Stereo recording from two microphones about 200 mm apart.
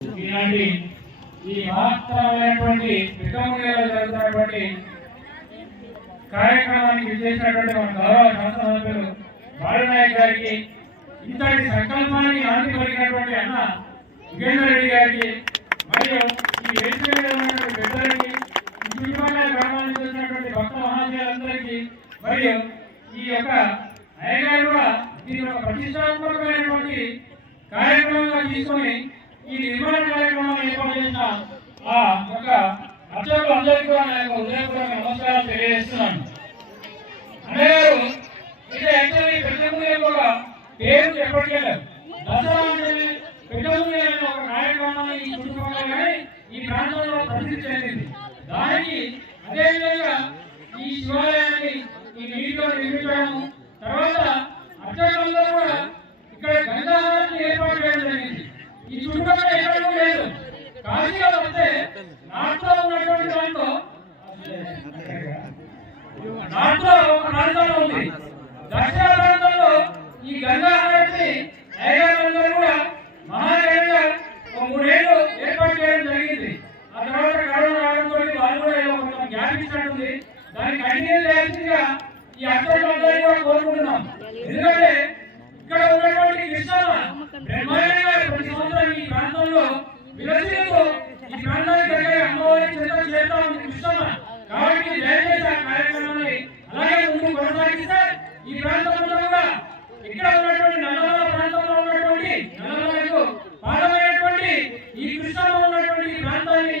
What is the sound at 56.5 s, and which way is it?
Chant, 55° left (ahead or behind).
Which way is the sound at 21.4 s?
55° left (ahead or behind).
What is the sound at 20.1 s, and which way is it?
Chant, 55° left (ahead or behind).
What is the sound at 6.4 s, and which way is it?
A man's voice, 55° left (ahead or behind).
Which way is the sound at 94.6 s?
50° left (ahead or behind).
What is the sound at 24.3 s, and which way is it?
A man's voice, 55° left (ahead or behind).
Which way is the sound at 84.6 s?
55° left (ahead or behind).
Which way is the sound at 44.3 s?
45° left (ahead or behind).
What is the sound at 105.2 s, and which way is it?
Chant, 50° left (ahead or behind).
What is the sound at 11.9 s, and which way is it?
A man's voice, 50° left (ahead or behind).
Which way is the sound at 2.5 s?
40° left (ahead or behind).